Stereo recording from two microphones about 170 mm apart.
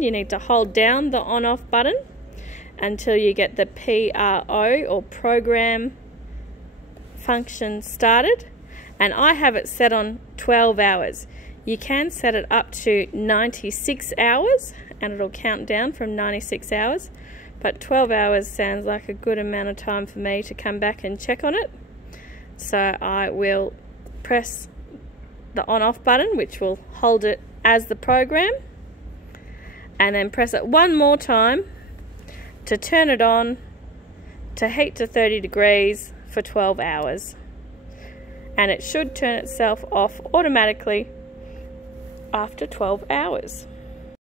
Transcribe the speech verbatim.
You need to hold down the on-off button until you get the P R O or program function started, and I have it set on twelve hours. You can set it up to ninety-six hours and it'll count down from ninety-six hours, but twelve hours sounds like a good amount of time for me to come back and check on it. So I will press the on-off button, which will hold it as the program, and then press it one more time to turn it on to heat to thirty degrees for twelve hours. And it should turn itself off automatically after twelve hours.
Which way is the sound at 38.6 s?
50° left (ahead or behind).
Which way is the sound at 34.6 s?
55° left (ahead or behind).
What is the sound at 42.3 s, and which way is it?
A woman's voice, 40° left (ahead or behind).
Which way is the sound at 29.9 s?
55° left (ahead or behind).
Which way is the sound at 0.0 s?
45° left (ahead or behind).